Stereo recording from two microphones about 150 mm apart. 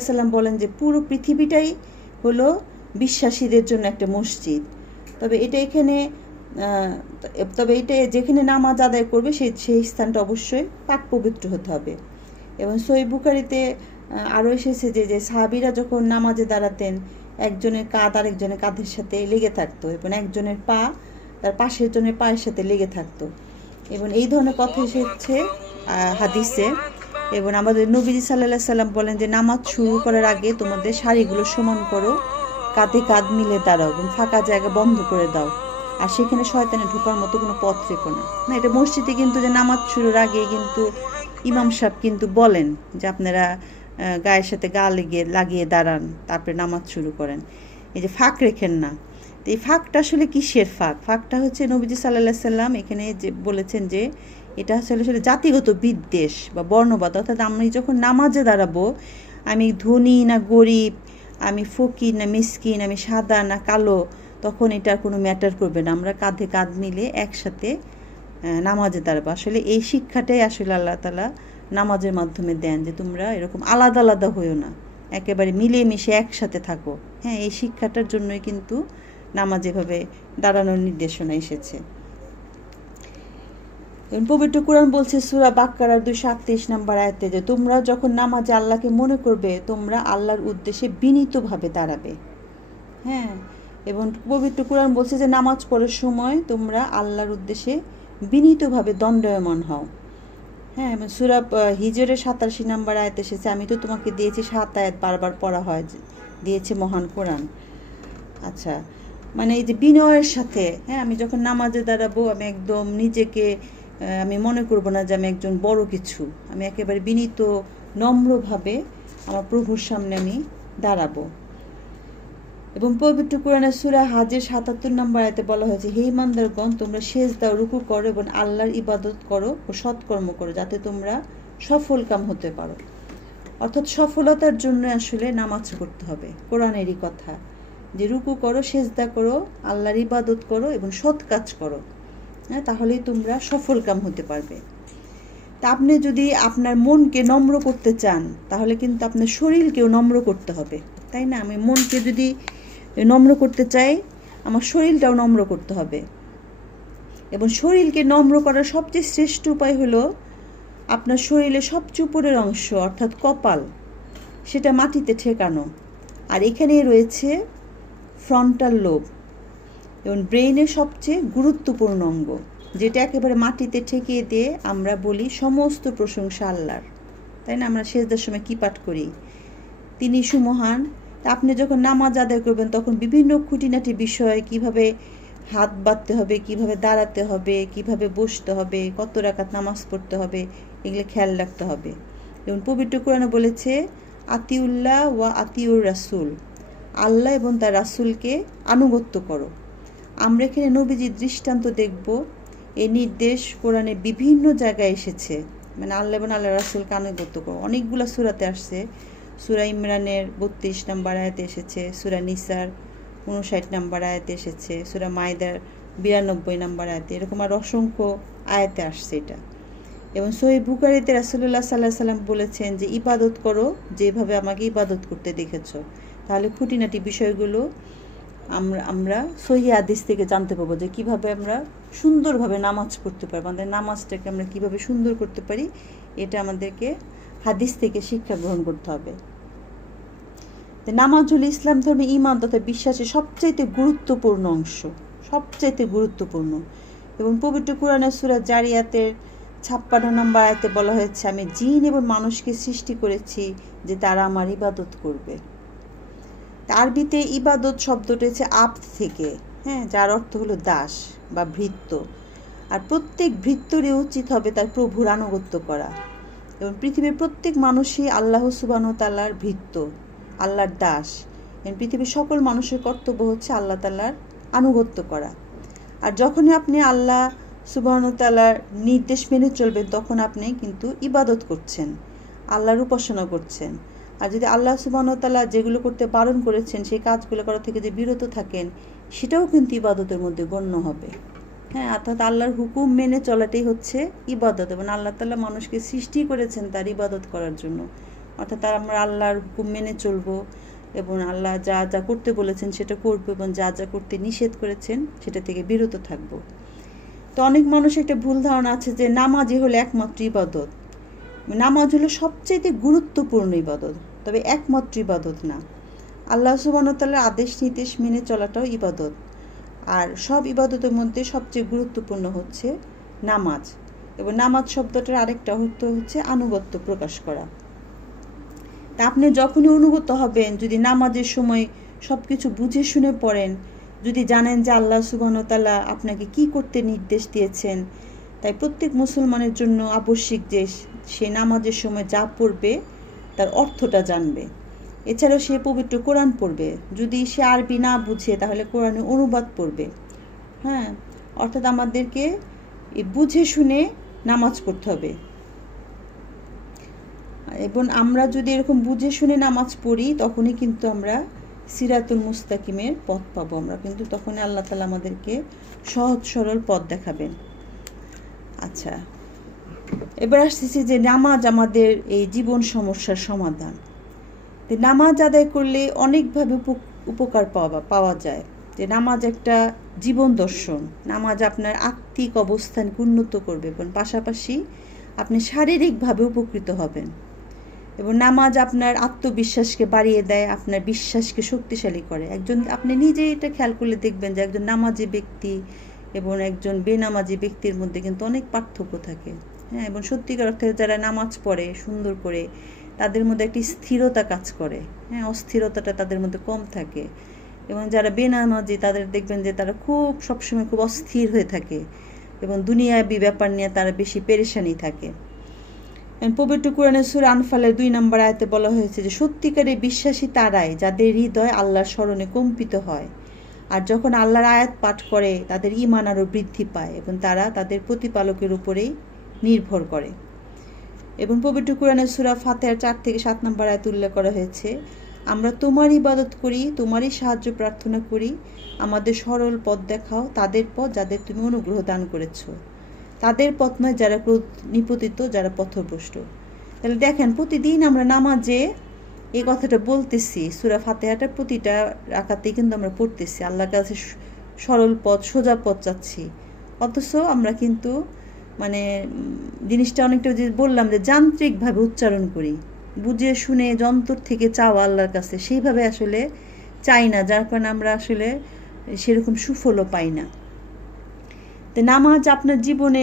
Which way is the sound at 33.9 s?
90° left.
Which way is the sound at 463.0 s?
60° left (ahead or behind).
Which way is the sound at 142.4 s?
65° left (ahead or behind).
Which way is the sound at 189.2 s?
65° left (ahead or behind).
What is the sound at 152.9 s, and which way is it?
A woman's voice, 60° left (ahead or behind).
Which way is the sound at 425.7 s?
70° left (ahead or behind).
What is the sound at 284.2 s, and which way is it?
A woman's voice, 60° left (ahead or behind).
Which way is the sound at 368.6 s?
65° left (ahead or behind).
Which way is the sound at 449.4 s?
65° left (ahead or behind).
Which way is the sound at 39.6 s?
50° left (ahead or behind).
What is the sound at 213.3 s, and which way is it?
A woman's voice, 65° left (ahead or behind).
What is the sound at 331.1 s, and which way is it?
Speech, 70° left (ahead or behind).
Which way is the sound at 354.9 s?
70° left (ahead or behind).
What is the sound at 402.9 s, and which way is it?
A woman's voice, 65° left (ahead or behind).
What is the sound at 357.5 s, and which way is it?
A woman's voice, 70° left (ahead or behind).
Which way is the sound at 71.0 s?
50° left (ahead or behind).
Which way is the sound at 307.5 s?
60° left (ahead or behind).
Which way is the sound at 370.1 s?
70° left (ahead or behind).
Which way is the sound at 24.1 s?
70° left (ahead or behind).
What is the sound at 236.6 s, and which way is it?
A woman's voice, 60° left (ahead or behind).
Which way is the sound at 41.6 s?
55° left (ahead or behind).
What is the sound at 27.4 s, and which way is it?
A woman's voice, 55° left (ahead or behind).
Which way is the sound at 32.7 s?
50° left (ahead or behind).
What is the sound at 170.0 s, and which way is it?
Speech, 70° left (ahead or behind).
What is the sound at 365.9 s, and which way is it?
A woman's voice, 65° left (ahead or behind).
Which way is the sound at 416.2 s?
70° left (ahead or behind).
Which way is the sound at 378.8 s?
70° left (ahead or behind).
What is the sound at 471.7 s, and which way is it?
Speech, 60° left (ahead or behind).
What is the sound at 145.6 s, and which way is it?
A woman's voice, 65° left (ahead or behind).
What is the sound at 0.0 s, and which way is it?
Speech, 70° left (ahead or behind).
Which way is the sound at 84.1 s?
55° left (ahead or behind).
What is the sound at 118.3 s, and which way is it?
Speech, 70° left (ahead or behind).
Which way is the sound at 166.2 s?
65° left (ahead or behind).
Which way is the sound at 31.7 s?
90° left.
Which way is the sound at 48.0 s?
55° left (ahead or behind).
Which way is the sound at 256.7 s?
60° left (ahead or behind).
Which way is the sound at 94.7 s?
50° left (ahead or behind).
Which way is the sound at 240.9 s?
50° left (ahead or behind).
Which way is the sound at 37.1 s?
90° left.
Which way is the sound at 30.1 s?
55° left (ahead or behind).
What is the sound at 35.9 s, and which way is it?
Speech, 50° left (ahead or behind).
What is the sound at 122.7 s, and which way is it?
Speech, 70° left (ahead or behind).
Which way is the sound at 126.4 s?
80° left.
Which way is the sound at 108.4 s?
60° left (ahead or behind).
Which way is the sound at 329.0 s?
65° left (ahead or behind).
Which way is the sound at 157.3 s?
60° left (ahead or behind).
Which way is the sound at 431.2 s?
70° left (ahead or behind).